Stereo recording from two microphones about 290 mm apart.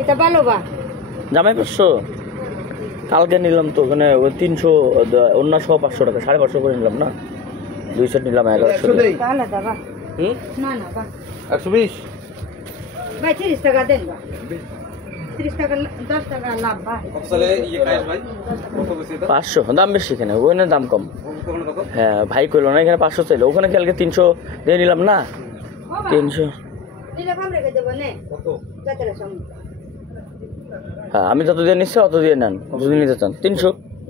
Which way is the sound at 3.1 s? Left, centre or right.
Centre.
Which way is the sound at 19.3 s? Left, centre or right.
Centre.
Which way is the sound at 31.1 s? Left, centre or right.
Centre.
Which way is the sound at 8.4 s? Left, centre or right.
Centre.